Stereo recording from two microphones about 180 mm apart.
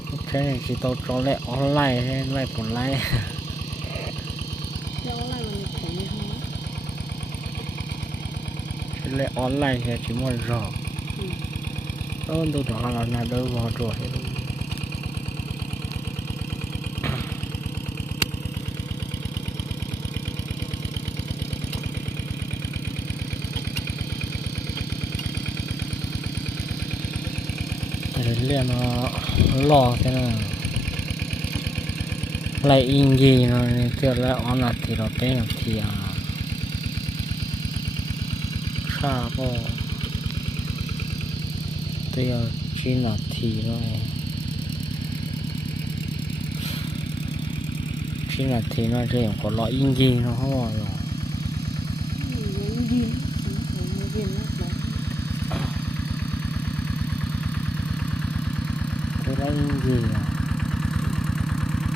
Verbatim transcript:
ok chỉ tao cho lại online lại còn lại lại online thì chỉ muốn rõ ơn tôi đó là là đâu vào rồi liền nó lò thế nào lại in gì nó chưa lại on là thì nó tên thì à xa bộ bây giờ chỉ là thì rồi chỉ là thì nó chỉ có loại in gì nó không rồi cái gì à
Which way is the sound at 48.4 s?
25° left (ahead or behind).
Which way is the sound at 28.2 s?
25° left (ahead or behind).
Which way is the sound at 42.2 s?
25° left (ahead or behind).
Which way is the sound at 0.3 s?
15° left (ahead or behind).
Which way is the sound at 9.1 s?
10° left (ahead or behind).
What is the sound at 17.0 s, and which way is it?
Vehicle, 15° left (ahead or behind).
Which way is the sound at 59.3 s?
15° left (ahead or behind).